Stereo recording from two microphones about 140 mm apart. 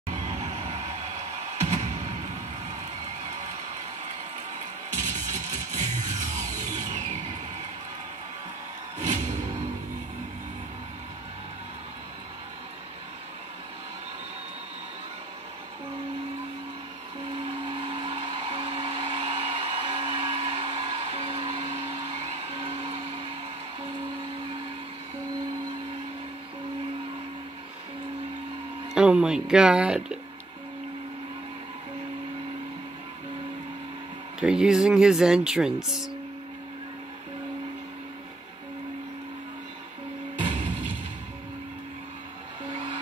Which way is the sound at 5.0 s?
60° right (ahead or behind).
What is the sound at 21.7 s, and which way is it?
Blender, 45° right (ahead or behind).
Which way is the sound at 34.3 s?
5° right (ahead or behind).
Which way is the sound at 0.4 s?
50° right (ahead or behind).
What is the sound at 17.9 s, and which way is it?
Hair dryer, 45° right (ahead or behind).